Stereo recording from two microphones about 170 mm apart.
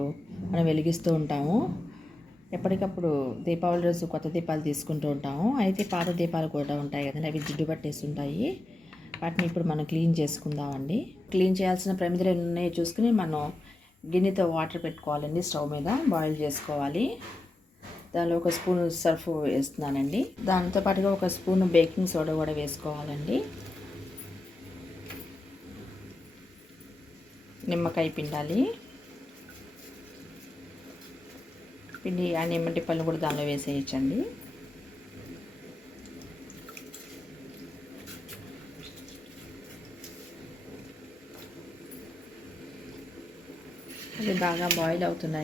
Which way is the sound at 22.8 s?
Centre (ahead or behind).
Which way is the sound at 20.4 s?
20° left (ahead or behind).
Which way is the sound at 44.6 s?
5° right (ahead or behind).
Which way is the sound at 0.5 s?
Centre (ahead or behind).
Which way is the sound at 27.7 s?
Centre (ahead or behind).